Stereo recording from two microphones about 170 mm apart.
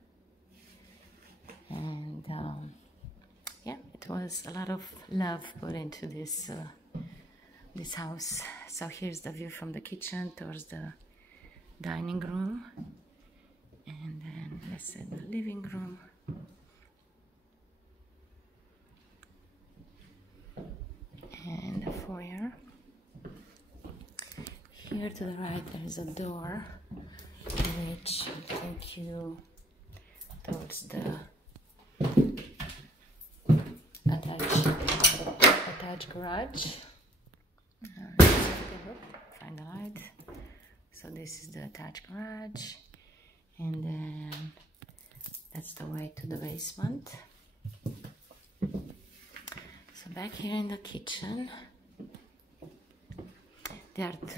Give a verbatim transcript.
And um, yeah, it was a lot of love put into this uh, this house. So here's the view from the kitchen towards the dining room, and then let's say the living room. And the foyer. Here to the right there's a door which will take you towards the attached, attached garage. Uh, find the light. So this is the attached garage, and then that's the way to the basement. So back here in the kitchen, there are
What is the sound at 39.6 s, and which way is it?
Speech, 15° left (ahead or behind).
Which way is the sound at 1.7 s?
30° left (ahead or behind).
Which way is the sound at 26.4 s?
20° left (ahead or behind).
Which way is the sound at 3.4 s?
20° left (ahead or behind).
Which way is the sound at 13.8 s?
Centre (ahead or behind).